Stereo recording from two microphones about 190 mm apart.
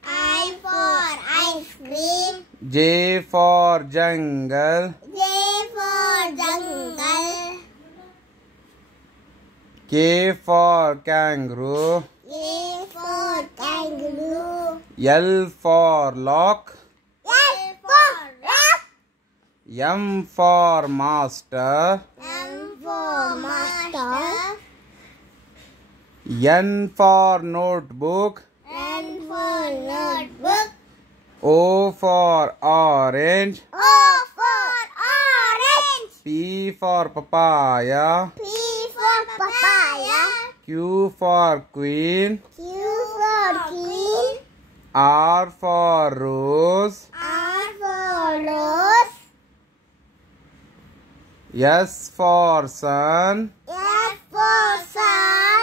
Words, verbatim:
I for ice cream. J for jungle. J for jungle. K for kangaroo. K for kangaroo. L for lock. L for lock. M for master. M for master. N for notebook. N for notebook. O for orange. O for orange. P for papaya. P for papaya. Q for queen. Q for queen. R for rose. R for rose. S for sun.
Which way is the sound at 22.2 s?
15° left (ahead or behind).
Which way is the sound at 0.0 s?
15° left (ahead or behind).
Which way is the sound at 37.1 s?
15° right (ahead or behind).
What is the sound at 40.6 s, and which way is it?
Speech, 15° right (ahead or behind).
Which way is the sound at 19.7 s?
15° right (ahead or behind).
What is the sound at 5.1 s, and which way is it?
Child singing, 20° left (ahead or behind).